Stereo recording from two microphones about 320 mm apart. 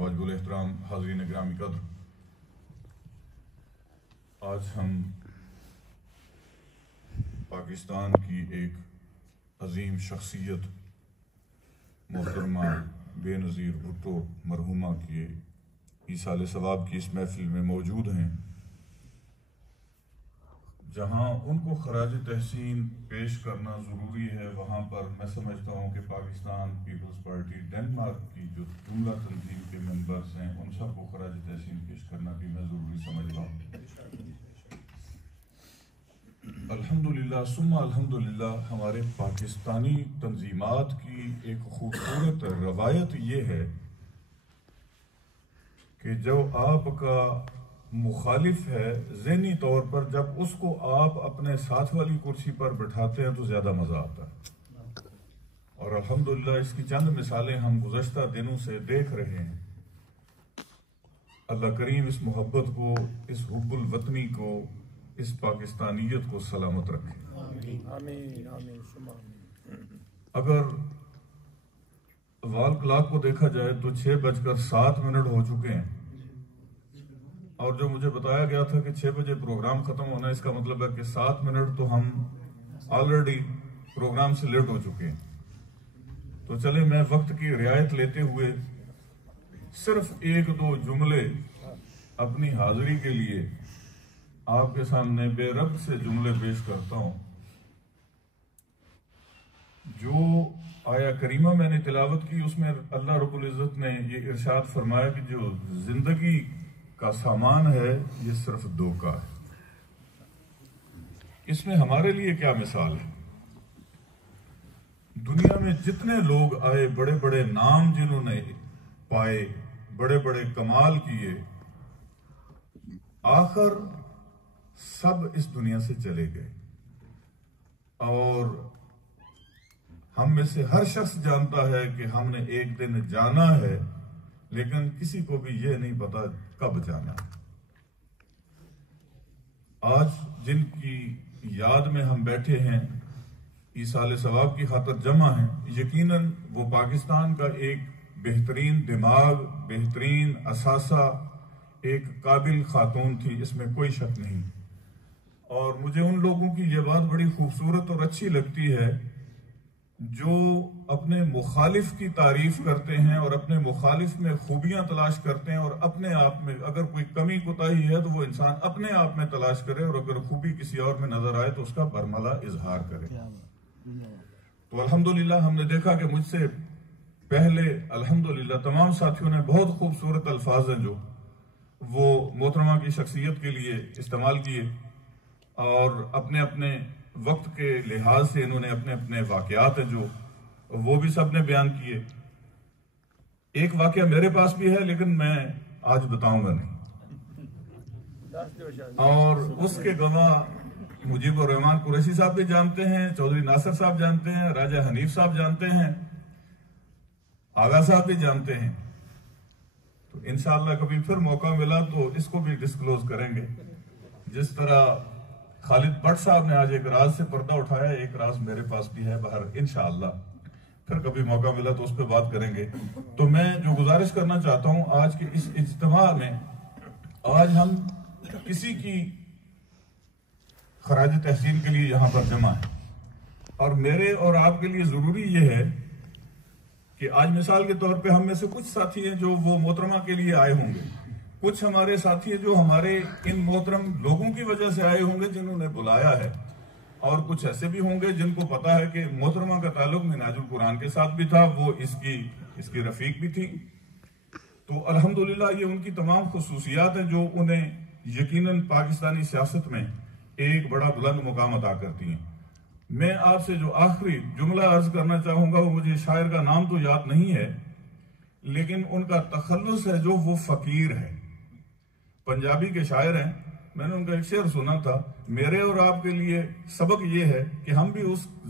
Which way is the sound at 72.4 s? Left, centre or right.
Right.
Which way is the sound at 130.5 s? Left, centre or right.
Right.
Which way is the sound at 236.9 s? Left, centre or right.
Right.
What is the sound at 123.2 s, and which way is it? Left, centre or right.
A man's voice, right.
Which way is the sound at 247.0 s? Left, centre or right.
Right.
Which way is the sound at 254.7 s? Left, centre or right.
Right.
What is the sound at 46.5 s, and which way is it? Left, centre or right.
A man's voice, right.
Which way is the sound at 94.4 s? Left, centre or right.
Right.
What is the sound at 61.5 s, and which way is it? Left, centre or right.
A man's voice, right.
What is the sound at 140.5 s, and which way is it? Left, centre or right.
A man's voice, right.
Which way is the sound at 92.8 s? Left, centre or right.
Right.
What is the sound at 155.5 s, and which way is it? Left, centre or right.
A man's voice, right.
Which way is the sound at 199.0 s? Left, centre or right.
Right.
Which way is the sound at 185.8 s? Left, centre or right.
Right.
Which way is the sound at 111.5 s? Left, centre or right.
Right.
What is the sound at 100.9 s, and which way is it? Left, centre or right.
A man's voice, right.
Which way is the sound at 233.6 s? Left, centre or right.
Right.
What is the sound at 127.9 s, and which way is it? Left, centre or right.
Speech, right.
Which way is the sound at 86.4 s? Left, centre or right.
Right.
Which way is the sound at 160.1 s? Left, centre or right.
Right.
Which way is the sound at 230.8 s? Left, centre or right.
Right.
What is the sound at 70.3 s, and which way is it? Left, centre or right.
A man's voice, right.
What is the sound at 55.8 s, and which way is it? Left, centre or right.
A man's voice, right.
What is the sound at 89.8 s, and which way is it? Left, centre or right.
A man's voice, right.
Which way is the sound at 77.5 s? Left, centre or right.
Right.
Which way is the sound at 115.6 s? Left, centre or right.
Right.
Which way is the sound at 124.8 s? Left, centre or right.
Right.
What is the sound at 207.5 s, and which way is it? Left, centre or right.
A man's voice, right.